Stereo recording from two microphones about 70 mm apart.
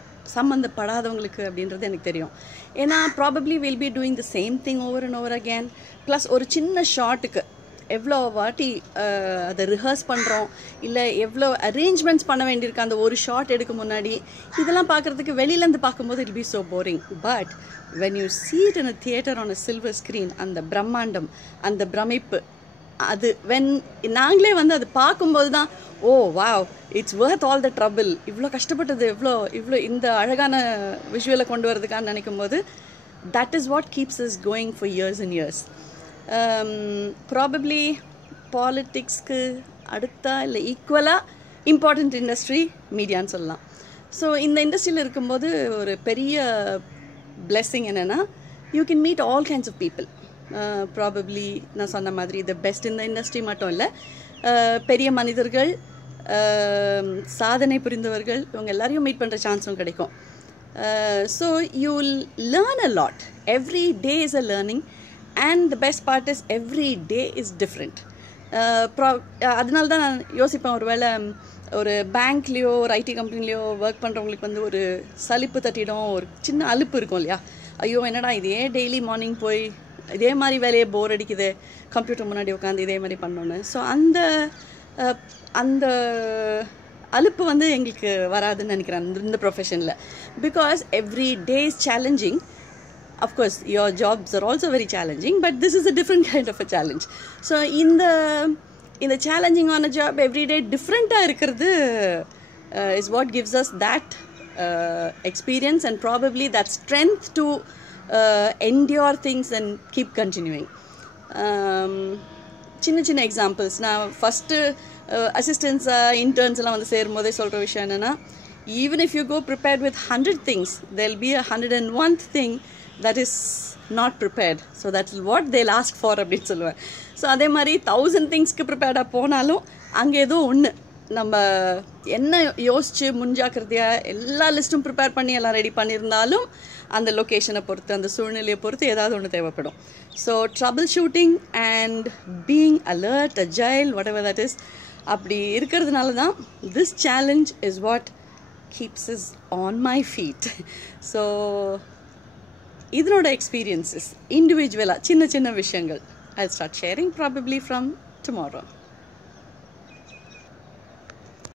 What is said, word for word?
சம்மந்தப்படாதவங்களுக்கு அப்படின்றது எனக்கு தெரியும். ஏன்னா probably will be doing the same thing over and over again. Plus ஒரு சின்ன ஷார்ட்டுக்கு எவ்வளோ வாட்டி அதை ரிஹர்ஸ் பண்ணுறோம், இல்லை எவ்வளோ அரேஞ்ச்மெண்ட்ஸ் பண்ண வேண்டியிருக்கு அந்த ஒரு ஷார்ட் எடுக்க முன்னாடி. இதெல்லாம் பார்க்குறதுக்கு வெளியிலேருந்து பார்க்கும்போது it be so boring. But when you see it in a theater on a silver screen, அந்த பிரம்மாண்டம், அந்த பிரமிப்பு, அது வென் நாங்களே வந்து அது பார்க்கும்போது தான் ஓ wow it's worth all the trouble, இவ்வளோ கஷ்டப்பட்டது, இவ்வளோ இவ்வளோ இந்த அழகான விஷுவலை கொண்டு வரதுக்கான்னு நினைக்கும் போது that is what keeps is going for years and years. Probably பாலிட்டிக்ஸ்க்கு அடுத்தா இல்லை ஈக்குவலாக இம்பார்ட்டண்ட் இண்டஸ்ட்ரி மீடியான்னு சொல்லலாம். ஸோ இந்த இண்டஸ்ட்ரியில் இருக்கும்போது ஒரு பெரிய blessing என்னன்னா you can meet all kinds of people. uh, probably நான் சொன்ன மாதிரி the best in the industry மட்டும் இல்லை, பெரிய மனிதர்கள், சாதனை புரிந்தவர்கள், இவங்க எல்லாரையும் மீட் பண்ணுற சான்ஸும் கிடைக்கும். So you will learn a lot. Every day is a learning and the best part is every day is different. அதனால தான் நான் யோசிப்பேன், ஒரு வேளை ஒரு பேங்க்லேயோ ஒரு ஐடி கம்பெனிலேயோ ஒர்க் பண்ணுறவங்களுக்கு வந்து ஒரு சலிப்பு தட்டிடும், ஒரு சின்ன அலுப்பு இருக்கும் இல்லையா, ஐயோ என்னடா இதே டெய்லி மார்னிங் போய் இதே மாதிரி வேலையை போர் அடிக்குது, கம்ப்யூட்டர் முன்னாடி உட்காந்து இதே மாதிரி பண்ணோன்னு. ஸோ அந்த அந்த அலுப்பு வந்து எங்களுக்கு வராதுன்னு நினைக்கிறேன் இந்த ப்ரொஃபஷனில். Because every day is challenging. Of course your jobs are also very challenging, but this is a different kind of a challenge. So இந்த இந்த சேலஞ்சிங்கான ஜாப் எவ்ரிடே டிஃப்ரெண்ட்டாக இருக்கிறது is what gives us that experience and probably that strength to endure things and keep continuing. சின்ன சின்ன examples, நான் first அசிஸ்டன்ஸாக interns எல்லாம் வந்து சேரும் போதே சொல்கிற விஷயம் என்னென்னா, even if you go prepared with hundred things there will be a hundred and one thing that is not prepared, so that's what they'll ask for அப்படின்னு சொல்லுவேன். ஸோ அதே மாதிரி தௌசண்ட் திங்ஸ்க்கு ப்ரிப்பேர்டாக போனாலும் அங்கே ஏதோ ஒன்று நம்ம என்ன யோசித்து முன்ஜாக்கிரதையாக எல்லா லிஸ்ட்டும் ப்ரிப்பேர் பண்ணி எல்லாம் ரெடி பண்ணியிருந்தாலும் அந்த லொக்கேஷனை பொறுத்து அந்த சூழ்நிலையை பொறுத்து ஏதாவது ஒன்று தேவைப்படும். So trouble shooting and being alert, agile, what ever that is, அப்படி இருக்கிறதுனால தான் this challenge is what keeps is on my feet. So இதனோட எக்ஸ்பீரியன்ஸஸ் இண்டிவிஜுவலாக சின்ன சின்ன விஷயங்கள் I'll start sharing probably from tomorrow.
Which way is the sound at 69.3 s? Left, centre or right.
Left.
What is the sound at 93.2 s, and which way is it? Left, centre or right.
Speech, left.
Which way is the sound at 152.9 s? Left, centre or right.
Left.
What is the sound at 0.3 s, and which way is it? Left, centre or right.
Speech, left.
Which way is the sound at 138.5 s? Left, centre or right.
Left.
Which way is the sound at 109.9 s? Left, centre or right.
Left.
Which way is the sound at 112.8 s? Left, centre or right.
Left.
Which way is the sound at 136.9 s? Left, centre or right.
Left.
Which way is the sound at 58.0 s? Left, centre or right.
Left.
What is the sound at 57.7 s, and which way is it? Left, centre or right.
Speech, left.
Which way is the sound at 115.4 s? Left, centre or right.
Left.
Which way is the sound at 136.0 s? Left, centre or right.
Left.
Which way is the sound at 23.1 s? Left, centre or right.
Left.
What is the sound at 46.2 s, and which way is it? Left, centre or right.
Speech, left.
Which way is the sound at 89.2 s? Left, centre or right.
Left.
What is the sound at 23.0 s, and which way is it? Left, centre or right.
Music, left.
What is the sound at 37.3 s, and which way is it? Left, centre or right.
A woman's voice, left.